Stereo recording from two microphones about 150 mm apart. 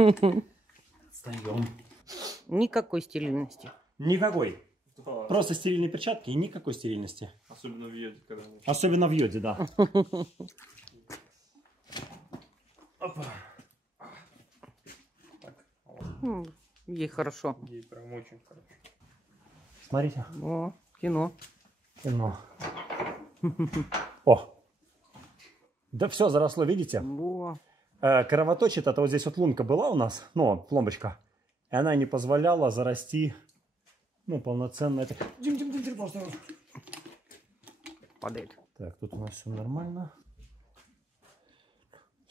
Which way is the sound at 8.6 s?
50° right (ahead or behind).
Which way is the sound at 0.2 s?
40° right (ahead or behind).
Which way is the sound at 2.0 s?
25° right (ahead or behind).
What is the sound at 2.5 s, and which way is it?
Speech, 5° right (ahead or behind).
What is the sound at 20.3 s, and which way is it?
Speech, 5° left (ahead or behind).